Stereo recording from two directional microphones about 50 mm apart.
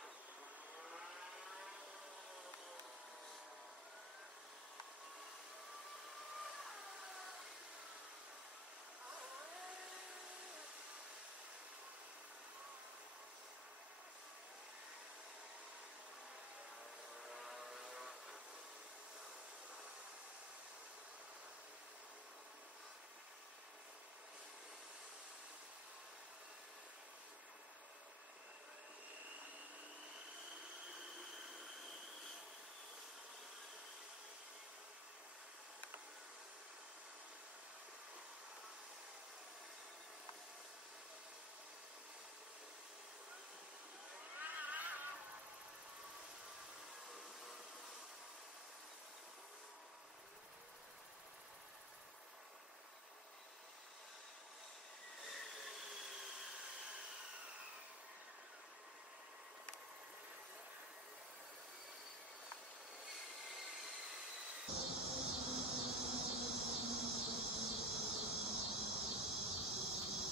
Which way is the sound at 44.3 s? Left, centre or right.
Right.